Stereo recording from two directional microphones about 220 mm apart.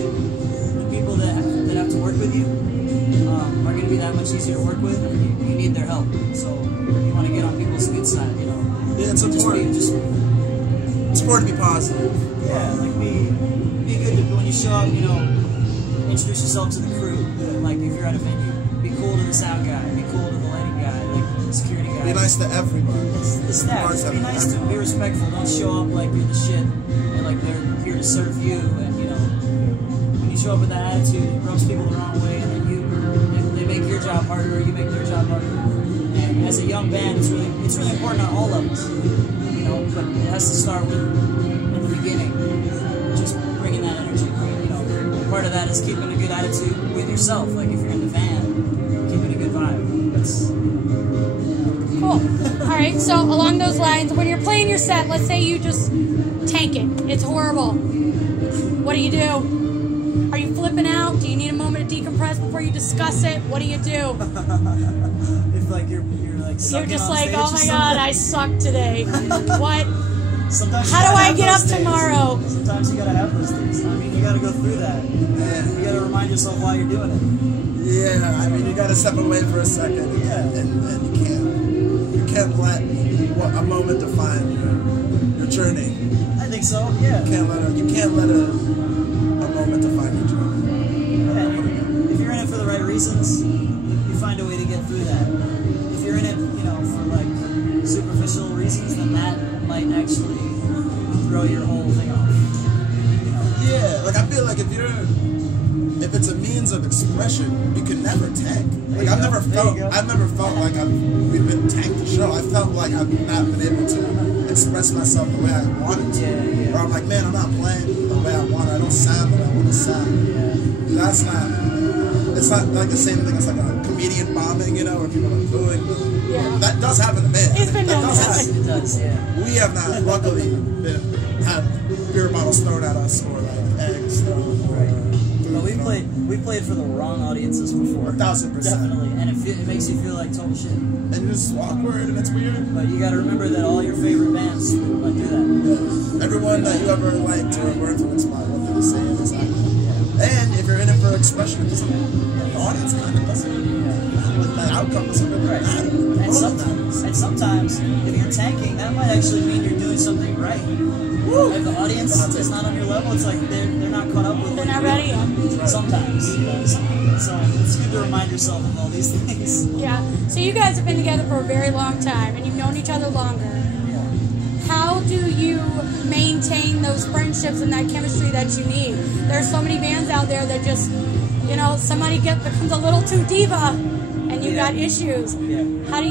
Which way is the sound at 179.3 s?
10° right (ahead or behind).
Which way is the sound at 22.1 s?
35° right (ahead or behind).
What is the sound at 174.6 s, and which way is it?
Music, 10° right (ahead or behind).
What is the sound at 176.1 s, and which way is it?
Speech, 10° right (ahead or behind).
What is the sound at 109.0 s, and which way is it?
Speech, 35° right (ahead or behind).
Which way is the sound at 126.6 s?
35° right (ahead or behind).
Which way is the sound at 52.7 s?
5° right (ahead or behind).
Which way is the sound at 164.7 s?
10° right (ahead or behind).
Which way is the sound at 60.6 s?
5° right (ahead or behind).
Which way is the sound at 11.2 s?
35° right (ahead or behind).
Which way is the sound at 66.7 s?
5° right (ahead or behind).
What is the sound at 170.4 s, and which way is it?
Speech, 10° right (ahead or behind).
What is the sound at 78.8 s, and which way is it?
A man's voice, 35° right (ahead or behind).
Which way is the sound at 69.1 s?
15° left (ahead or behind).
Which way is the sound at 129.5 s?
35° right (ahead or behind).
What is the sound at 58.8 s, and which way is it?
Speech, 5° right (ahead or behind).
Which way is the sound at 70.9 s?
Centre (ahead or behind).